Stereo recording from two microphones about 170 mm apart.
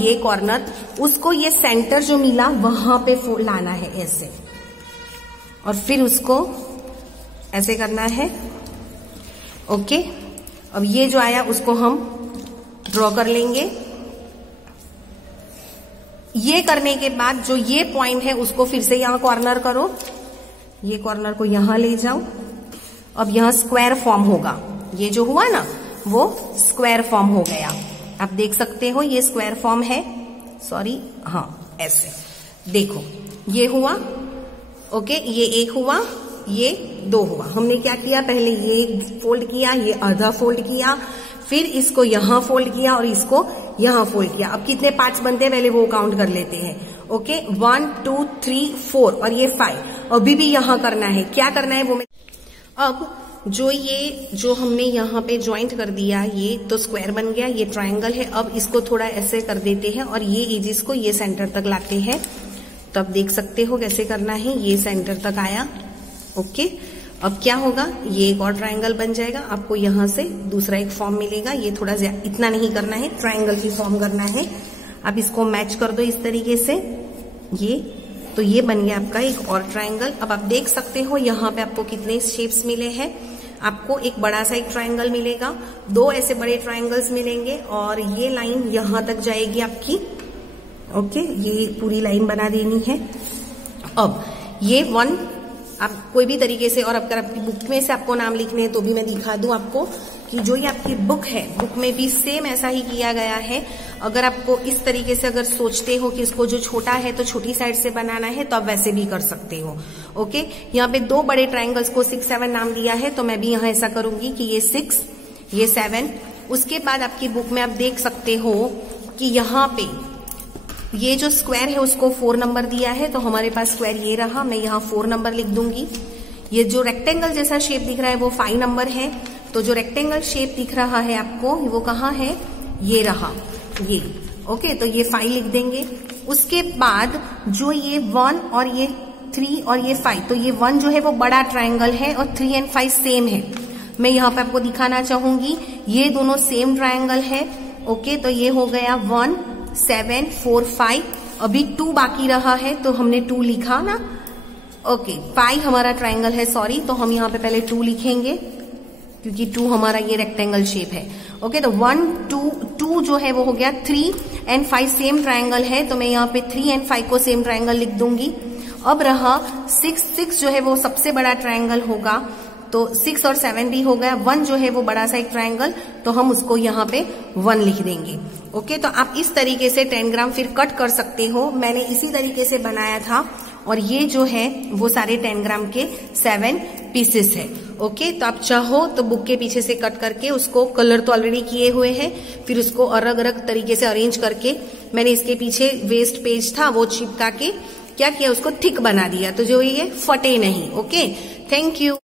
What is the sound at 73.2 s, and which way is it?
A woman's voice, 15° right (ahead or behind).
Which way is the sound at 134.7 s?
10° left (ahead or behind).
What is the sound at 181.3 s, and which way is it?
A woman's voice, 15° right (ahead or behind).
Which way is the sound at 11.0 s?
15° left (ahead or behind).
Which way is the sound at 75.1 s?
5° right (ahead or behind).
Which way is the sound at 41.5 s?
Centre (ahead or behind).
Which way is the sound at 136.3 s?
Centre (ahead or behind).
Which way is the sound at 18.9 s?
15° left (ahead or behind).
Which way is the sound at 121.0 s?
Centre (ahead or behind).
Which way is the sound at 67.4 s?
5° left (ahead or behind).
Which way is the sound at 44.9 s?
15° left (ahead or behind).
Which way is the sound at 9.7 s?
Centre (ahead or behind).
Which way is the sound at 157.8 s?
Centre (ahead or behind).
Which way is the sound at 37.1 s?
15° left (ahead or behind).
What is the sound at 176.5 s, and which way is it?
A woman's voice, centre (ahead or behind).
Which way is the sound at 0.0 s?
10° left (ahead or behind).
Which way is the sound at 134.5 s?
10° left (ahead or behind).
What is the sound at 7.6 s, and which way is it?
A woman's voice, 15° left (ahead or behind).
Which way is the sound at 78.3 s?
Centre (ahead or behind).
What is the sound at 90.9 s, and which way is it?
A man's voice, 15° right (ahead or behind).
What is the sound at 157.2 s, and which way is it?
A woman's voice, 15° left (ahead or behind).